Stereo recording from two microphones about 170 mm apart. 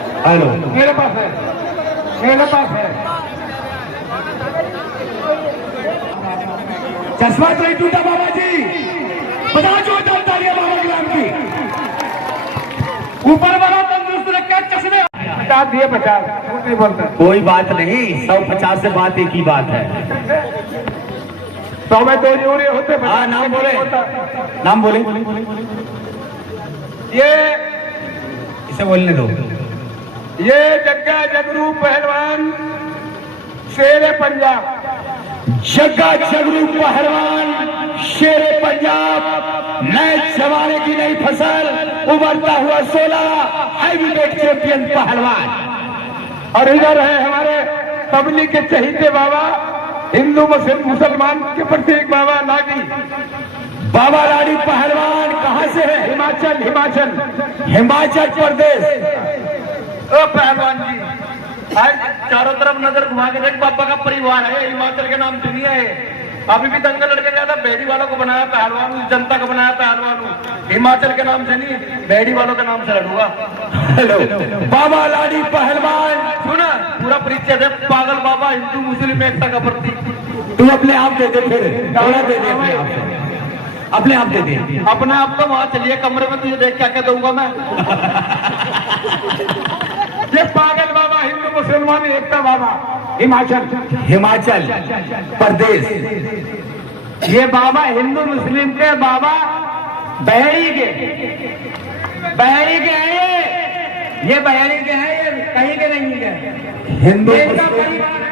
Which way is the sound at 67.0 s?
35° right (ahead or behind).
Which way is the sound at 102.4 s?
40° right (ahead or behind).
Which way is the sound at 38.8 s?
35° right (ahead or behind).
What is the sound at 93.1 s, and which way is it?
A man's voice, 35° right (ahead or behind).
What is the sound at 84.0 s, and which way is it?
A man's voice, 35° right (ahead or behind).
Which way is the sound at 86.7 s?
40° right (ahead or behind).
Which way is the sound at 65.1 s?
35° right (ahead or behind).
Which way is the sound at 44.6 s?
30° right (ahead or behind).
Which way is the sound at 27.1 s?
35° right (ahead or behind).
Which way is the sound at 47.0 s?
35° right (ahead or behind).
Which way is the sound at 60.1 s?
35° right (ahead or behind).